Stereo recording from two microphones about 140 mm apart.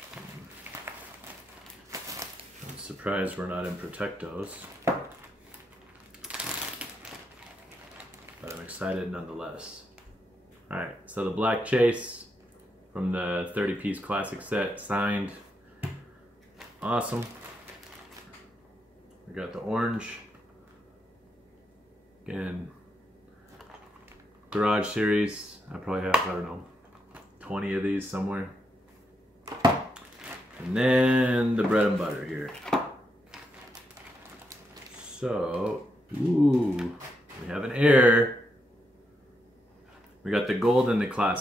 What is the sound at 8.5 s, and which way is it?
Speech, 10° right (ahead or behind).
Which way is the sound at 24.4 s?
10° right (ahead or behind).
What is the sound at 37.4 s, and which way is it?
Speech, 5° right (ahead or behind).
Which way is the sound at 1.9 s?
25° right (ahead or behind).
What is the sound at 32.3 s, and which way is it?
Speech, 5° left (ahead or behind).